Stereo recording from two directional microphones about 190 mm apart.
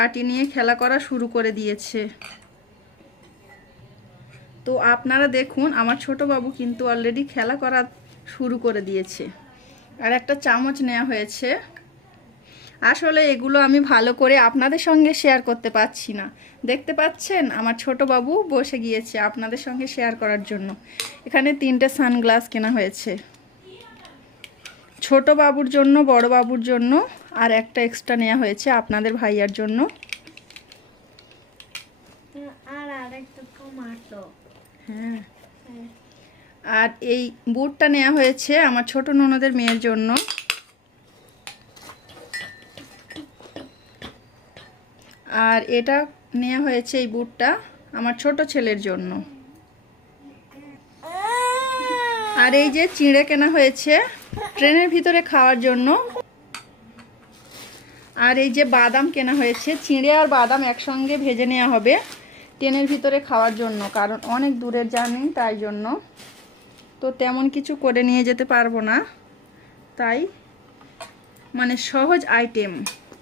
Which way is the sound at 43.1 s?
Centre (ahead or behind).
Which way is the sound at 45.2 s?
45° left (ahead or behind).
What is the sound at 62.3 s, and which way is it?
Speech, 25° left (ahead or behind).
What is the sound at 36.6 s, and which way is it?
Speech, 45° left (ahead or behind).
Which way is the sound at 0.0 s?
60° left (ahead or behind).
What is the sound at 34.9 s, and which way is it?
Speech, 55° left (ahead or behind).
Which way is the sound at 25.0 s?
45° left (ahead or behind).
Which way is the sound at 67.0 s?
25° left (ahead or behind).